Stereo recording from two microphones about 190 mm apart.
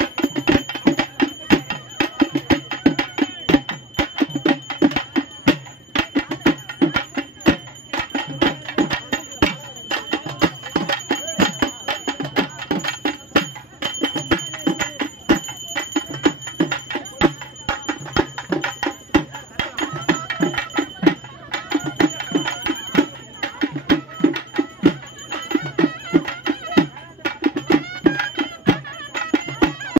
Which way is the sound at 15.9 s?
50° right (ahead or behind).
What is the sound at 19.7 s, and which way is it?
Music, 55° right (ahead or behind).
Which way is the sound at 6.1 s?
55° right (ahead or behind).